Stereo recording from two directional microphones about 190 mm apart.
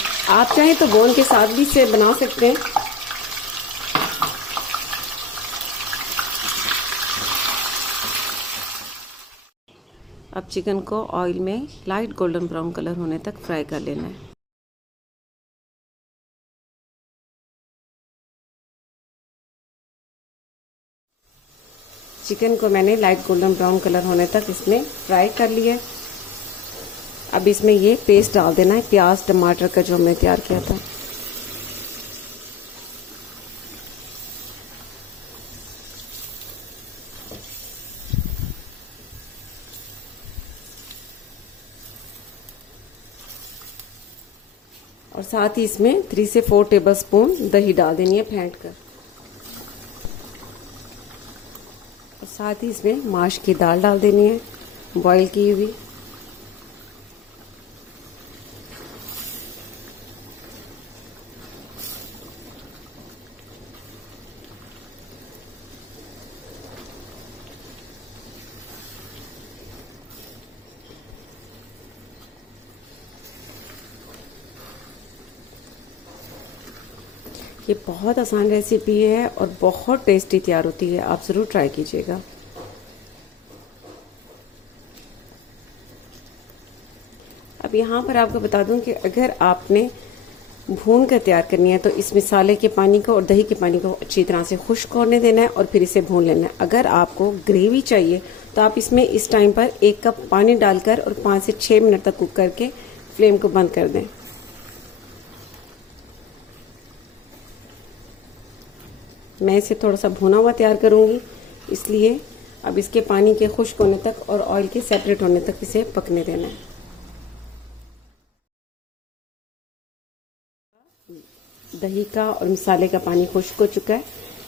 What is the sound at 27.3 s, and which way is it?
Speech, 50° left (ahead or behind).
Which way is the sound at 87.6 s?
50° left (ahead or behind).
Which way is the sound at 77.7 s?
50° left (ahead or behind).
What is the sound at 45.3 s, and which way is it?
A woman's voice, 50° left (ahead or behind).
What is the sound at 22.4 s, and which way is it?
Speech, 50° left (ahead or behind).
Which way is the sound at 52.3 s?
50° left (ahead or behind).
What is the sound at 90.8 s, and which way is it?
A woman's voice, 50° left (ahead or behind).